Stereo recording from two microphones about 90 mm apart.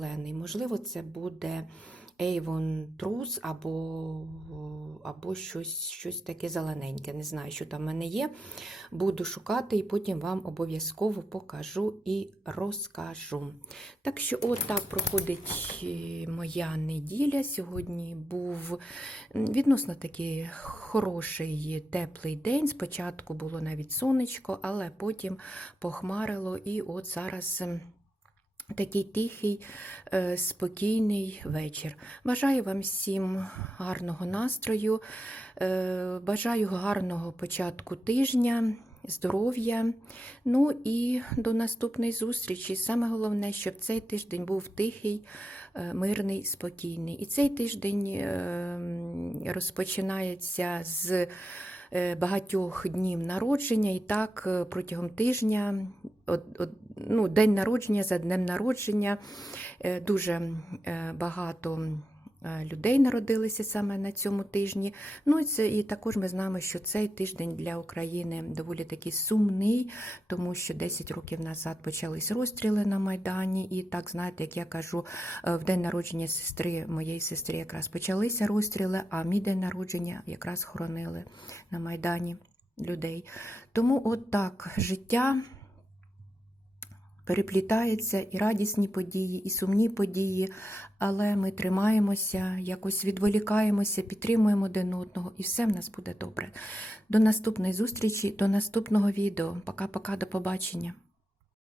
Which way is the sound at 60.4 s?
35° left (ahead or behind).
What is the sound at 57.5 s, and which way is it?
Speech, 25° left (ahead or behind).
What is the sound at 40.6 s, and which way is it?
Speech, 20° left (ahead or behind).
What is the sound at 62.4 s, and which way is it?
Speech, 20° left (ahead or behind).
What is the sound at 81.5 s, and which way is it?
Speech, 30° left (ahead or behind).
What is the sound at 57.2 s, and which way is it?
Speech, 10° left (ahead or behind).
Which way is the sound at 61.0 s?
15° left (ahead or behind).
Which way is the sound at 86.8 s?
25° left (ahead or behind).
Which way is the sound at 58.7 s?
30° left (ahead or behind).